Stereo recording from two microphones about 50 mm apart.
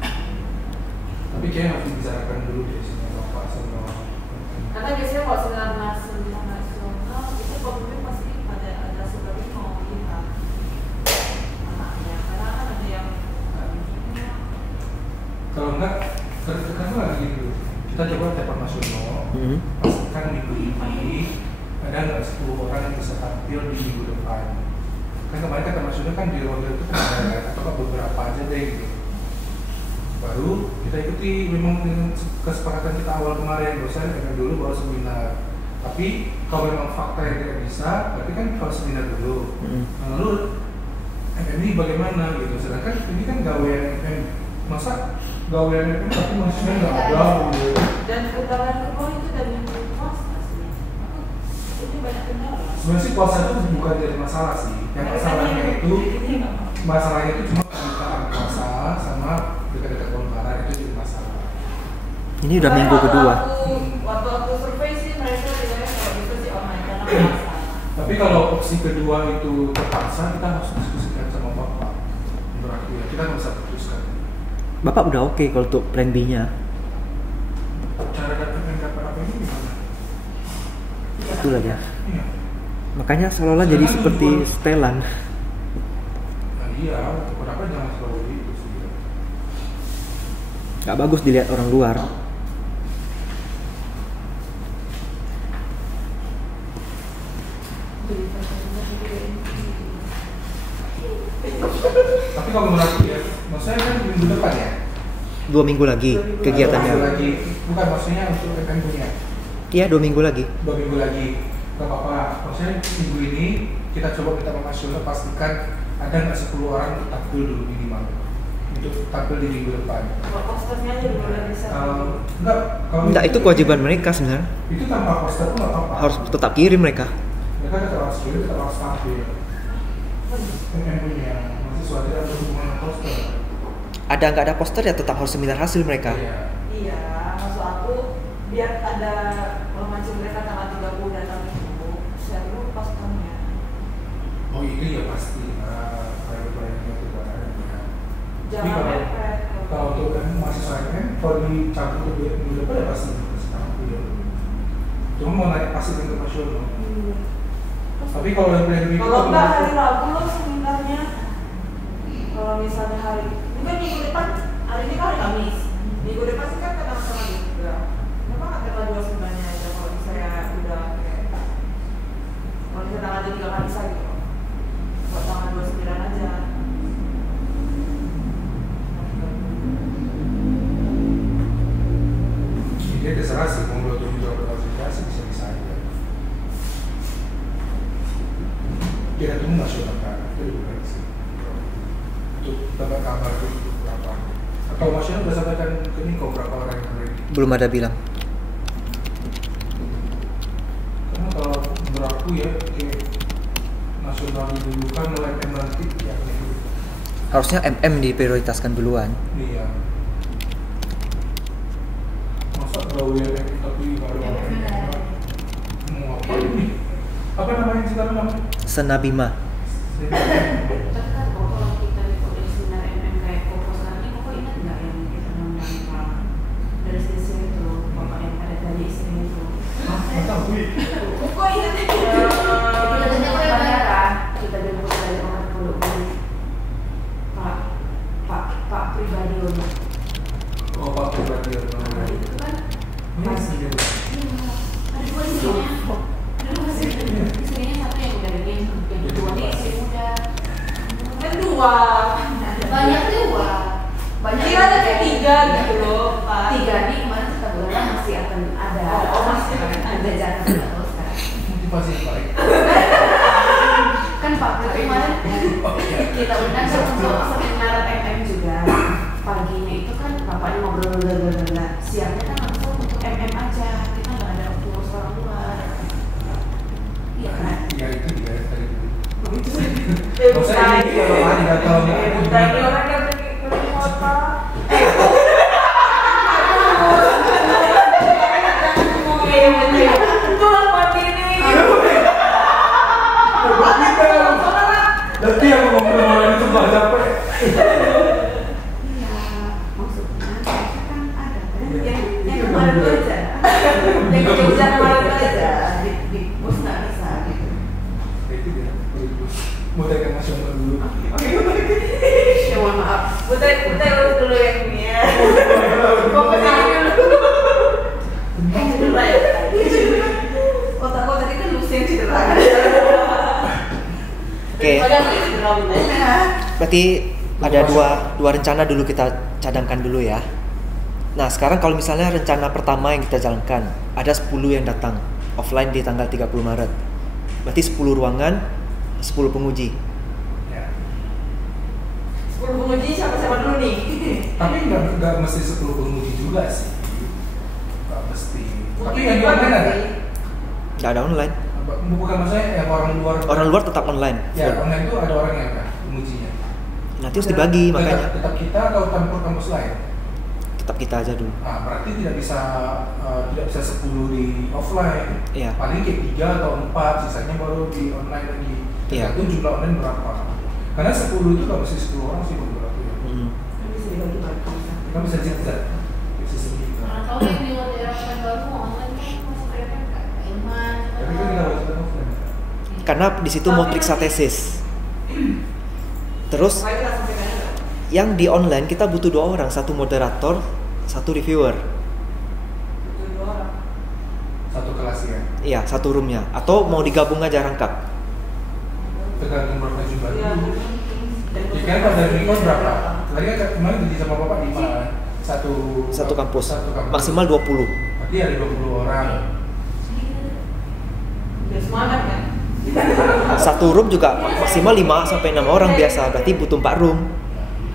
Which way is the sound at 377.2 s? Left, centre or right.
Centre.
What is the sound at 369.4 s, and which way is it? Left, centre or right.
A man's voice, centre.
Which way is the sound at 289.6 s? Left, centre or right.
Centre.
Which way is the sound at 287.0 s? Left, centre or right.
Centre.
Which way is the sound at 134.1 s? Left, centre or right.
Centre.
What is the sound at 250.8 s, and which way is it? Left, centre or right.
Bird, centre.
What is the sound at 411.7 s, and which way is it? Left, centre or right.
A woman's voice, centre.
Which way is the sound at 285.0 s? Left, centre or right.
Centre.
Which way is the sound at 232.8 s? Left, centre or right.
Left.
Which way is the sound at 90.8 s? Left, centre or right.
Left.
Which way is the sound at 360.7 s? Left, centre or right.
Centre.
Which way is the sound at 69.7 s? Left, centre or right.
Centre.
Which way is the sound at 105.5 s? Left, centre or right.
Left.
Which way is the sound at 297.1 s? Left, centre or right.
Centre.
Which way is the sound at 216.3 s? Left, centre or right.
Centre.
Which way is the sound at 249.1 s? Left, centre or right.
Left.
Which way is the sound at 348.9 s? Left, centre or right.
Left.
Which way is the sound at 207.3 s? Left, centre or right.
Centre.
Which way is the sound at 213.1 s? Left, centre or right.
Centre.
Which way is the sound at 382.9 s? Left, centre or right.
Centre.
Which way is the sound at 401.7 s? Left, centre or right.
Centre.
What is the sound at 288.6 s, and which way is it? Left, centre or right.
Music, centre.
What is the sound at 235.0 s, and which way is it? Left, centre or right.
Music, centre.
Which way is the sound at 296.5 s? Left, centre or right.
Left.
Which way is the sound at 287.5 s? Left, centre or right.
Centre.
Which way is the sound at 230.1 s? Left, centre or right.
Centre.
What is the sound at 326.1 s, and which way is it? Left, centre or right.
A woman's voice, centre.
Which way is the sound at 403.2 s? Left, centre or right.
Centre.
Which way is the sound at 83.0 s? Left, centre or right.
Left.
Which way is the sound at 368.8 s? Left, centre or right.
Centre.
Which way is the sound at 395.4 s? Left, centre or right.
Centre.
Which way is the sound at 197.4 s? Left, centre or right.
Centre.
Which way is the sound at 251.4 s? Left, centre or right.
Centre.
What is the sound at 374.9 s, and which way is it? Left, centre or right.
A man's voice, left.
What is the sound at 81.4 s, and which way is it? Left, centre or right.
Speech, left.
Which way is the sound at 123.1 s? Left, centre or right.
Left.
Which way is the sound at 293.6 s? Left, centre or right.
Centre.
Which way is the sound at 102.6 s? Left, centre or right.
Centre.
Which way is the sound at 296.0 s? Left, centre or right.
Centre.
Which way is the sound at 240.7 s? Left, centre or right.
Centre.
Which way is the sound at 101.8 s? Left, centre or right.
Centre.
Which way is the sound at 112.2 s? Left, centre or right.
Centre.